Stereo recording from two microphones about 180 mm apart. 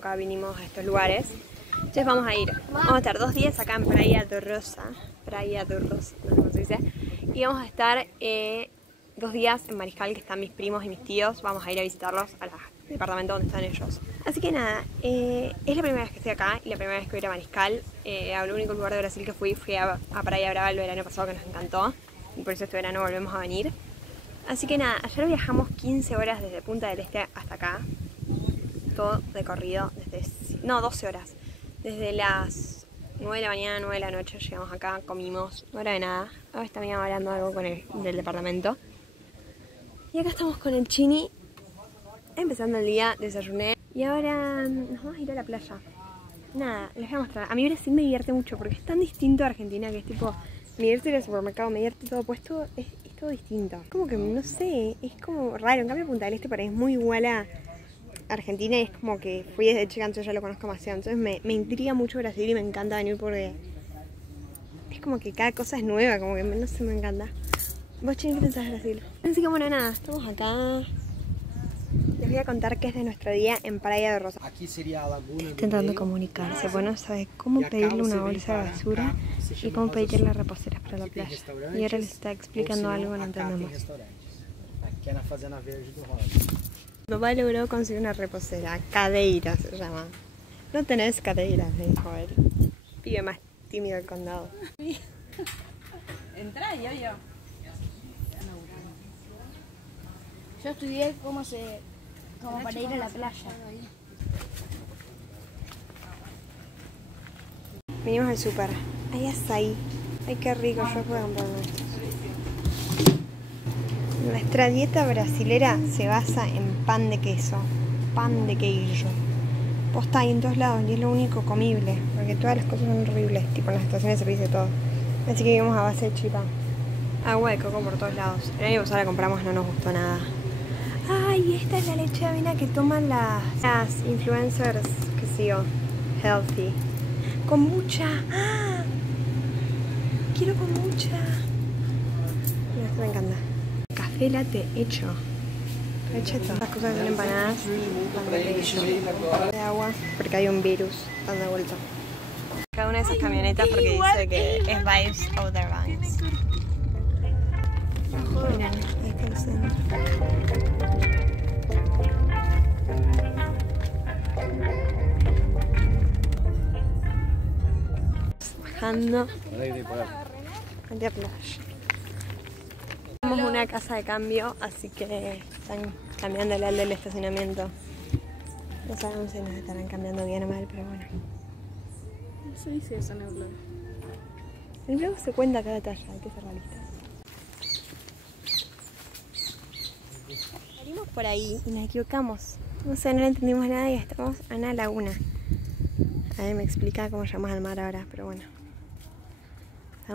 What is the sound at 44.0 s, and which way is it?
Speech, 5° left (ahead or behind).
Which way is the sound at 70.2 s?
35° left (ahead or behind).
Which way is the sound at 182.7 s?
20° left (ahead or behind).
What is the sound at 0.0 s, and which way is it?
Speech, 5° left (ahead or behind).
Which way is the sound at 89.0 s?
5° left (ahead or behind).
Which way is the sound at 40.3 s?
25° left (ahead or behind).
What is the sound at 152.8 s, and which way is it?
Speech, 10° right (ahead or behind).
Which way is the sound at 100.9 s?
15° left (ahead or behind).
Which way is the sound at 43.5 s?
15° left (ahead or behind).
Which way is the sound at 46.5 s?
Centre (ahead or behind).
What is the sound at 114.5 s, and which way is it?
A woman's voice, 5° right (ahead or behind).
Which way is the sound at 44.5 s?
5° left (ahead or behind).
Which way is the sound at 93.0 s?
5° left (ahead or behind).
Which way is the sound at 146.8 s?
5° right (ahead or behind).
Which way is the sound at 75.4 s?
Centre (ahead or behind).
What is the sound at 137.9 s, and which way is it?
A woman's voice, 5° right (ahead or behind).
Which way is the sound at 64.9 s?
Centre (ahead or behind).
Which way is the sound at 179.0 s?
15° left (ahead or behind).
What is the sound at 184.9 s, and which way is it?
Speech, 10° left (ahead or behind).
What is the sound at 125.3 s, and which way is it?
Speech, 15° right (ahead or behind).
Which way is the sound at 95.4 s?
35° left (ahead or behind).